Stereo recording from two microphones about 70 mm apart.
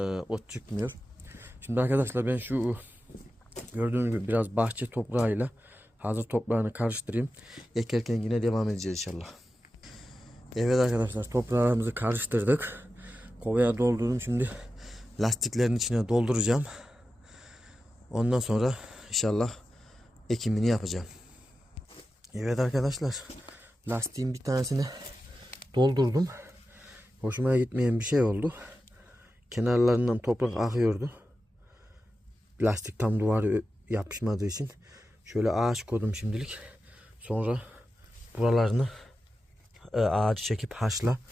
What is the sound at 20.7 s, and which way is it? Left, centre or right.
Speech, centre.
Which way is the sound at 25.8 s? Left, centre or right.
Right.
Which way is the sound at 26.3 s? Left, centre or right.
Right.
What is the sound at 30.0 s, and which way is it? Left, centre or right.
Speech, right.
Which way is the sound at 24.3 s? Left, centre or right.
Right.